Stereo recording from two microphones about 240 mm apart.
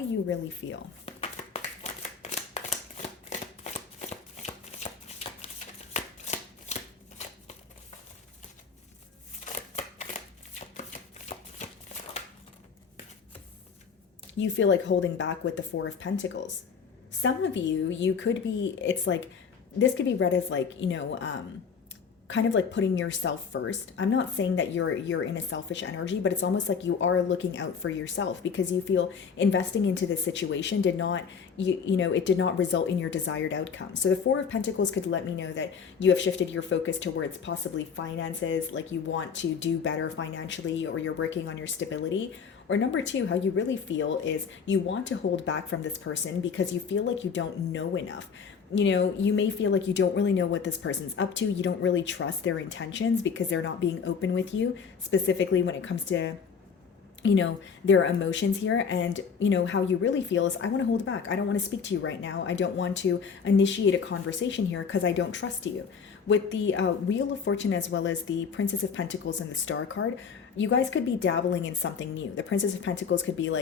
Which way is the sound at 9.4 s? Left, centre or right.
Left.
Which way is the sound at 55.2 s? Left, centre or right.
Left.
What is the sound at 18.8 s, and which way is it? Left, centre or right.
A woman's voice, left.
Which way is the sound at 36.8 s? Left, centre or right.
Left.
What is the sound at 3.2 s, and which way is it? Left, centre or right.
Shuffling cards, left.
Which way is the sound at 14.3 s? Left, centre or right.
Left.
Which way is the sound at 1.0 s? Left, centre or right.
Left.